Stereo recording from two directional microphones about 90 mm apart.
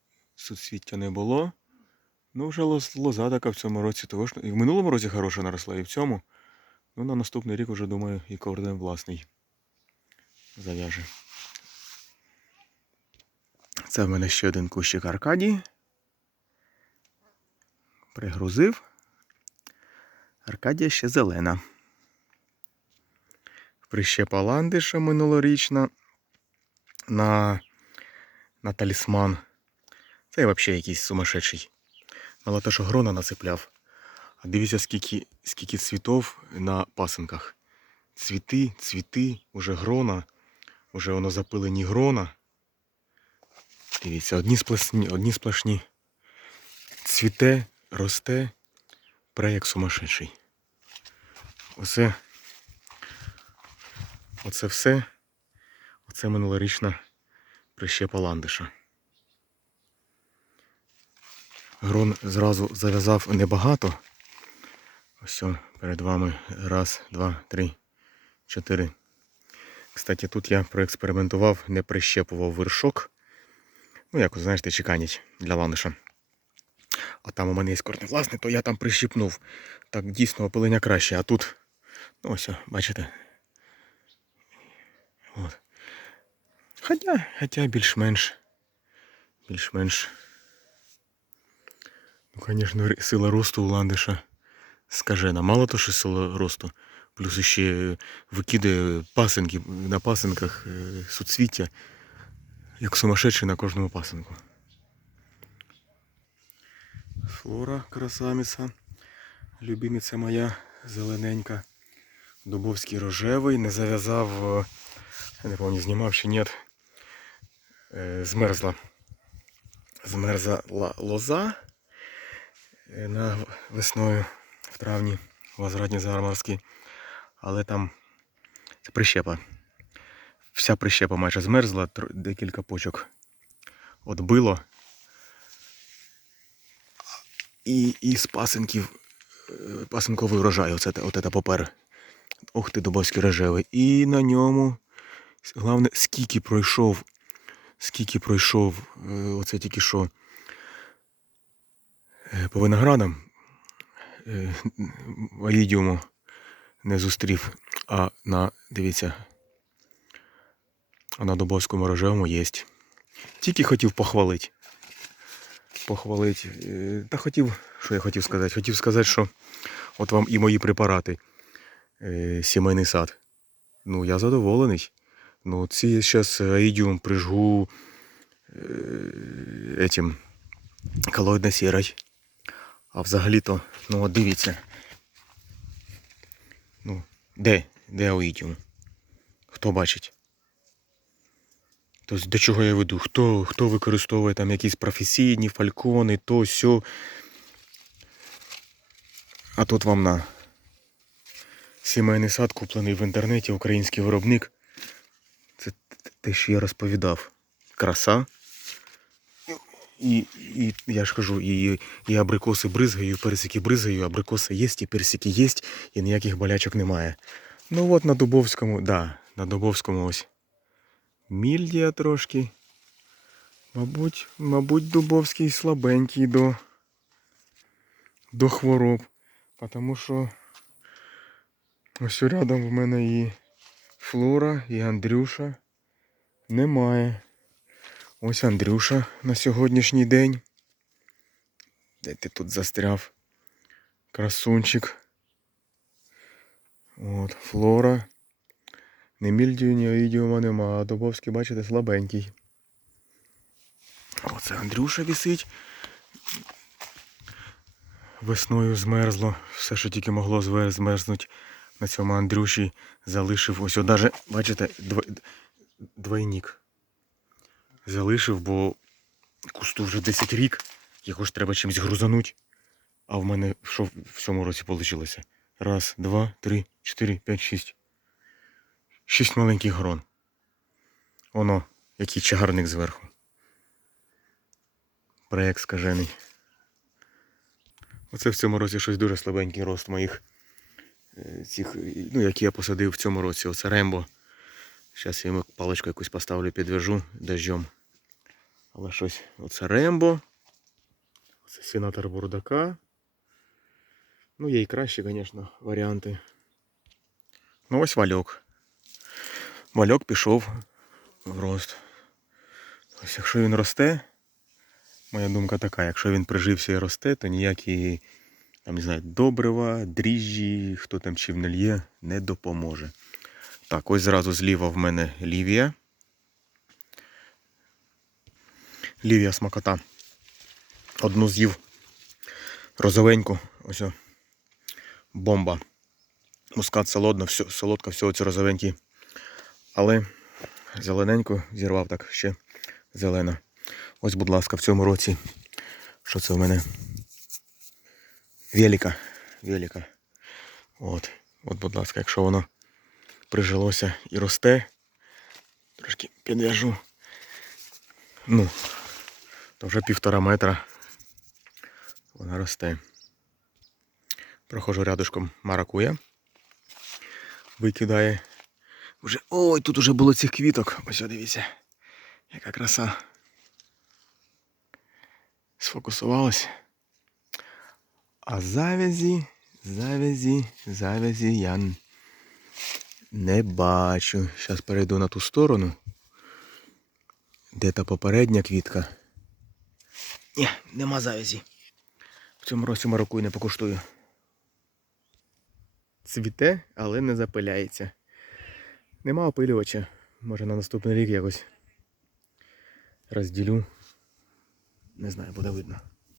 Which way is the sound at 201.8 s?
5° right (ahead or behind).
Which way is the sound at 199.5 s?
25° right (ahead or behind).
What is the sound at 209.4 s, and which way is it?
Speech, 35° left (ahead or behind).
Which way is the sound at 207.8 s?
15° left (ahead or behind).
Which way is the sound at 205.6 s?
35° left (ahead or behind).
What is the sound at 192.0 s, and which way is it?
Speech, 5° left (ahead or behind).